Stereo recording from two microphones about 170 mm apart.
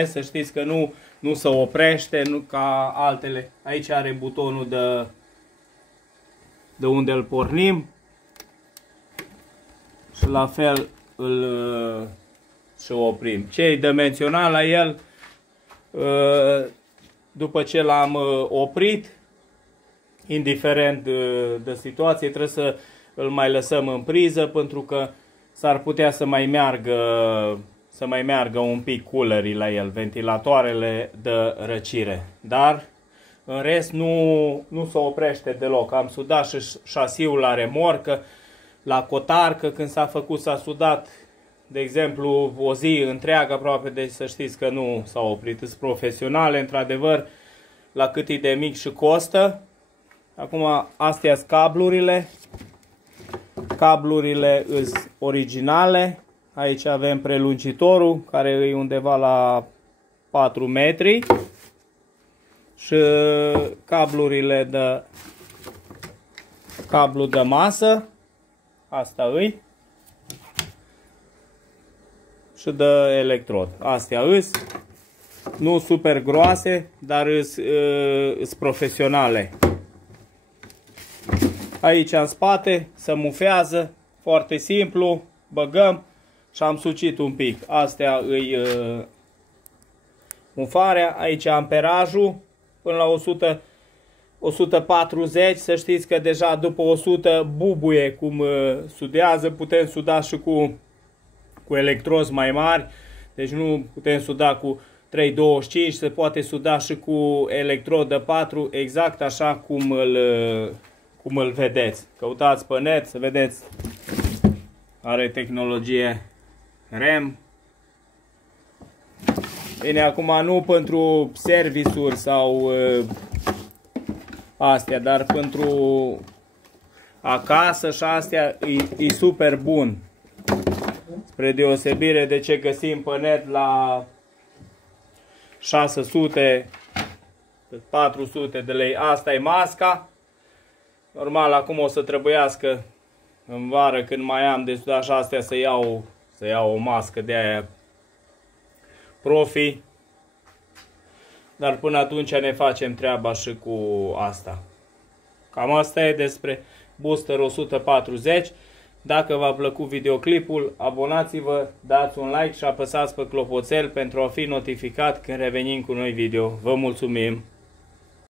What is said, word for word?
Să știți că nu, nu se oprește nu ca altele. Aici are butonul de, de unde îl pornim. Și la fel îl și oprim. Ce e de menționat la el, după ce l-am oprit, indiferent de situație, trebuie să îl mai lăsăm în priză, pentru că s-ar putea să mai meargă să mai meargă un pic coolerii la el, ventilatoarele de răcire. Dar în rest nu, nu se oprește deloc. Am sudat și șasiul la remorcă, la cotarcă, când s-a făcut, s-a sudat, de exemplu, o zi întreagă aproape, deci să știți că nu s-a oprit. Sunt profesionale, într-adevăr, la cât e de mic și costă. Acum, astea sunt cablurile. Cablurile sunt originale. Aici avem prelungitorul, care e undeva la patru metri. Și cablurile de cablu de masă. Asta îi. Și de electrod. Astea îs. Nu super groase, dar îs, îs profesionale. Aici în spate se mufează. Foarte simplu. Băgăm și am sucit un pic. Astea îi uh, mufarea. Aici amperajul până la o sută, o sută patruzeci. Să știți că deja după o sută bubuie cum uh, sudează. Putem suda și cu, cu electrozi mai mari. Deci nu putem suda cu trei virgulă douăzeci și cinci. Se poate suda și cu electrod de patru. Exact așa cum îl, uh, cum îl vedeți. Căutați pe net să vedeți. Are tehnologie R E M. Bine, acum nu pentru servisuri sau uh, astea, dar pentru acasă și astea e, e super bun. Spre deosebire de ce găsim pe net la șase sute, patru sute de lei. Asta e masca. Normal, acum o să trebuiască în vară, când mai am de sudat și astea, să iau, să iau o mască de aia profi. Dar până atunci ne facem treaba și cu asta. Cam asta e despre Booster o sută patruzeci. Dacă v-a plăcut videoclipul, abonați-vă, dați un like și apăsați pe clopoțel pentru a fi notificat când revenim cu noi video. Vă mulțumim!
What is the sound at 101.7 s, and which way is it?
Speech, 5° left (ahead or behind).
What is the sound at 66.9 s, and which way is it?
Speech, 30° left (ahead or behind).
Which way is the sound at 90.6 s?
Centre (ahead or behind).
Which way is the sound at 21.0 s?
15° left (ahead or behind).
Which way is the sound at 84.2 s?
5° right (ahead or behind).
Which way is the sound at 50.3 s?
10° left (ahead or behind).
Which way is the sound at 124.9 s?
25° left (ahead or behind).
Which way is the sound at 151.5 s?
Centre (ahead or behind).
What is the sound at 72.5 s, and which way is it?
Speech, centre (ahead or behind).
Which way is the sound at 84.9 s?
Centre (ahead or behind).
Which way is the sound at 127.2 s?
5° left (ahead or behind).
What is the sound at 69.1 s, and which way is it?
Speech, 5° right (ahead or behind).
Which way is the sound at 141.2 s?
Centre (ahead or behind).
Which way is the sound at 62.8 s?
15° left (ahead or behind).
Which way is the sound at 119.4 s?
20° left (ahead or behind).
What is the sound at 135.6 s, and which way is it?
Speech, 5° left (ahead or behind).